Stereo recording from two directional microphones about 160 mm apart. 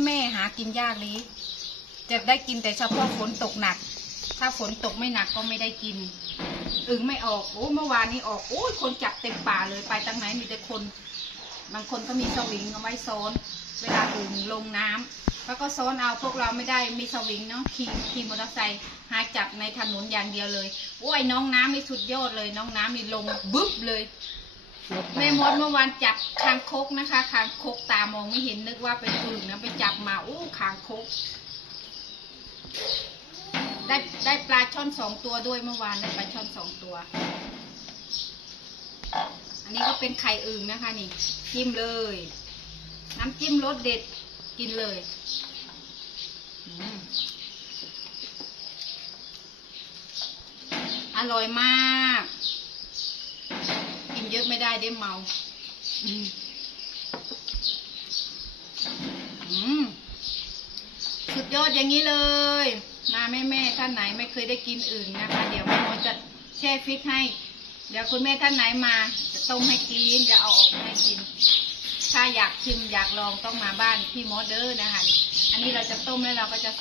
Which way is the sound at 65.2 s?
10° left (ahead or behind).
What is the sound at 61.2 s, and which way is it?
A woman's voice, centre (ahead or behind).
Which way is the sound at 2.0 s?
10° left (ahead or behind).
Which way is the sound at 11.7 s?
Centre (ahead or behind).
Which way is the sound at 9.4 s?
Centre (ahead or behind).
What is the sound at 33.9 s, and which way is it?
Speech, 10° left (ahead or behind).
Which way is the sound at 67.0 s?
Centre (ahead or behind).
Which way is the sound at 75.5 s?
5° left (ahead or behind).